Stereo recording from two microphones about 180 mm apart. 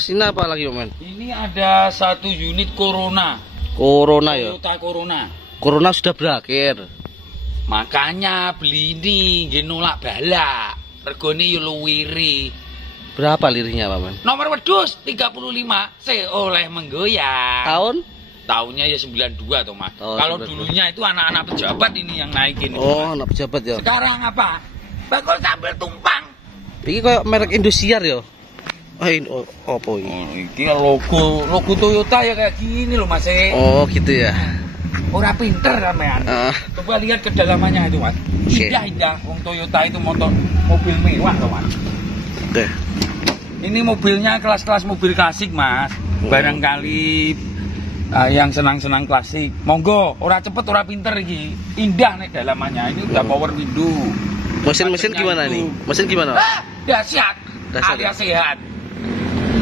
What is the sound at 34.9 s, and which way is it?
A man's voice, 15° right (ahead or behind).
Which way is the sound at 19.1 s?
15° right (ahead or behind).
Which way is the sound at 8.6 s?
50° right (ahead or behind).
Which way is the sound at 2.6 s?
25° right (ahead or behind).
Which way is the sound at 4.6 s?
45° right (ahead or behind).